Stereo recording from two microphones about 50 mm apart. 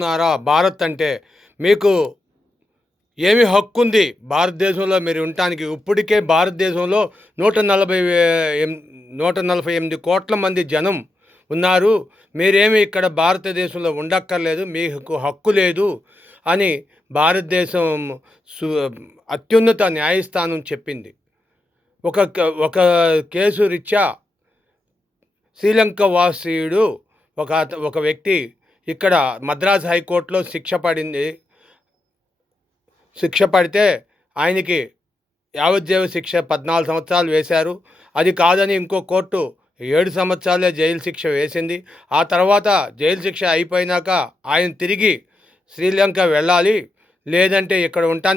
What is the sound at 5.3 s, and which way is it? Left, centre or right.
A man's voice, centre.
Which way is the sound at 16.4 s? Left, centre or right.
Right.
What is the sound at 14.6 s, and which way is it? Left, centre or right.
A man's voice, right.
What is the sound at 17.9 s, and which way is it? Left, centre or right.
Speech, right.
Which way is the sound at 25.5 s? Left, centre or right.
Centre.